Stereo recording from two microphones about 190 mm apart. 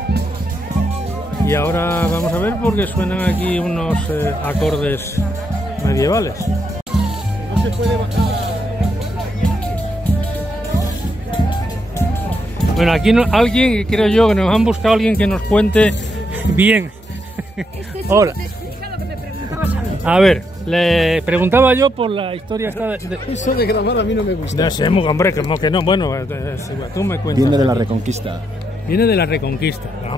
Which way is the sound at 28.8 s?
55° left (ahead or behind).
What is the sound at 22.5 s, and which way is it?
Speech, 10° right (ahead or behind).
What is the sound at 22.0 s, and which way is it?
A man's voice, 30° right (ahead or behind).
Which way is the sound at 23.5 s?
60° left (ahead or behind).